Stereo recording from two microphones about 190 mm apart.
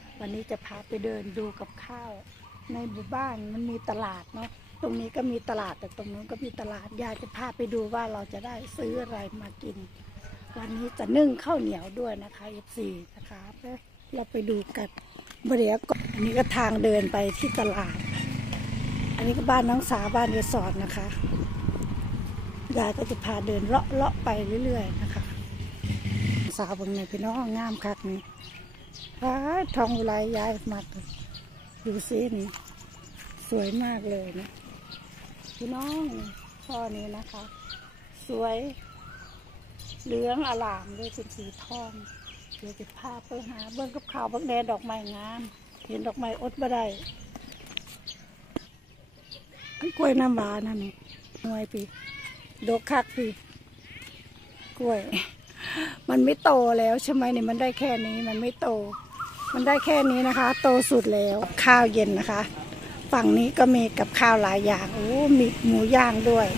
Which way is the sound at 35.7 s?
5° right (ahead or behind).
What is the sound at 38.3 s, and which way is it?
Speech, 10° right (ahead or behind).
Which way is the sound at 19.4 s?
10° left (ahead or behind).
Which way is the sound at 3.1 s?
10° right (ahead or behind).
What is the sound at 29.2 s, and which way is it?
Speech, 10° right (ahead or behind).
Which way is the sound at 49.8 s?
10° right (ahead or behind).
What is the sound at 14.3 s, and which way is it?
Speech, 50° right (ahead or behind).